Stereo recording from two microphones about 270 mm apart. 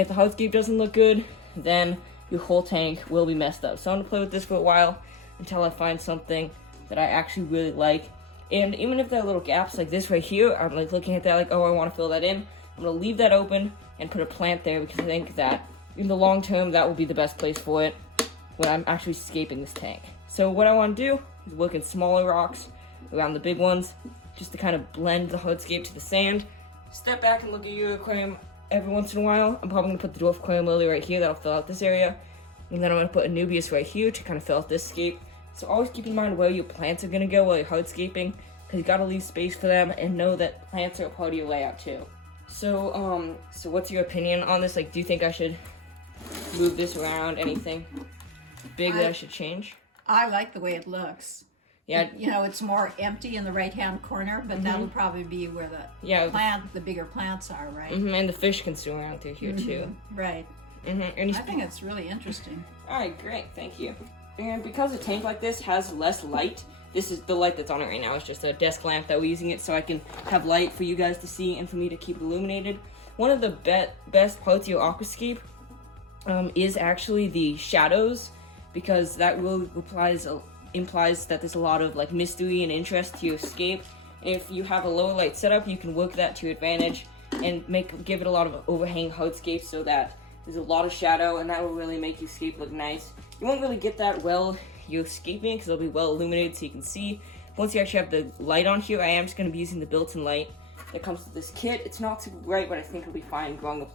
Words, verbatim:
If the housekeep doesn't look good, then your whole tank will be messed up. So I'm gonna play with this for a while until I find something that I actually really like. And even if there are little gaps like this right here, I'm like looking at that like, oh, I want to fill that in. I'm gonna leave that open and put a plant there because I think that in the long term, that will be the best place for it when I'm actually scaping this tank. So what I want to do is work in smaller rocks around the big ones, just to kind of blend the hardscape to the sand. Step back and look at your aquarium every once in a while. I'm probably going to put the dwarf aquarium lily right here, that'll fill out this area. And then I'm going to put Anubias right here to kind of fill out this scape. So always keep in mind where your plants are going to go while you're hardscaping, because you got to leave space for them and know that plants are a part of your layout too. So, um, so what's your opinion on this? Like, do you think I should move this around? Anything big I, that I should change? I like the way it looks. Yeah, it, you know, it's more empty in the right-hand corner, but mm-hmm. that'll probably be where the yeah, plant, the bigger plants are, right? Mm-hmm, and the fish can swim around through here mm-hmm. too. Right. Mm-hmm. And I think it's really interesting. All right, great, thank you. And because a tank like this has less light, this is the light that's on it right now. It's just a desk lamp that we're using it so I can have light for you guys to see and for me to keep it illuminated. One of the be best parts of your aquascape um, is actually the shadows, because that really applies a implies that there's a lot of like mystery and interest to your scape. If you have a lower light setup, you can work that to your advantage and make give it a lot of overhang hardscape so that there's a lot of shadow, and that will really make your scape look nice. You won't really get that well you're scaping because it'll be well illuminated so you can see. Once you actually have the light on here, I am just going to be using the built-in light that comes with this kit. It's not super bright, but I think it'll be fine growing the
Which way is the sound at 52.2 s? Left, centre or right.
Right.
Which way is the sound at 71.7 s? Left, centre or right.
Left.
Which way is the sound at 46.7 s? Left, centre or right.
Left.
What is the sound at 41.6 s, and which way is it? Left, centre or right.
Speech, left.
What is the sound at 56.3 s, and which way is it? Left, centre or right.
A woman's voice, right.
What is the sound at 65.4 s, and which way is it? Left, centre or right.
Speech, centre.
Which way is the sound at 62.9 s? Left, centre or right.
Left.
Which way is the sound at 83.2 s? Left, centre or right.
Left.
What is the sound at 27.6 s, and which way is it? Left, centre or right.
Speech, left.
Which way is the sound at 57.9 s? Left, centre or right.
Left.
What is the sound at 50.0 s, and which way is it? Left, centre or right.
A woman's voice, right.